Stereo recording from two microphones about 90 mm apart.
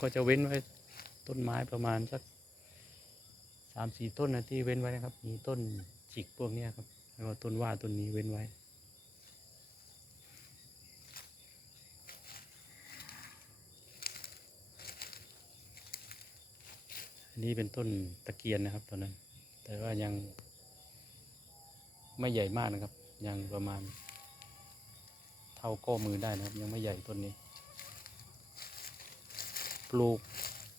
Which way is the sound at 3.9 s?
15° right (ahead or behind).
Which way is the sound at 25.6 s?
45° right (ahead or behind).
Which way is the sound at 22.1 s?
55° right (ahead or behind).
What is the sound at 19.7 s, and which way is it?
Speech, 35° right (ahead or behind).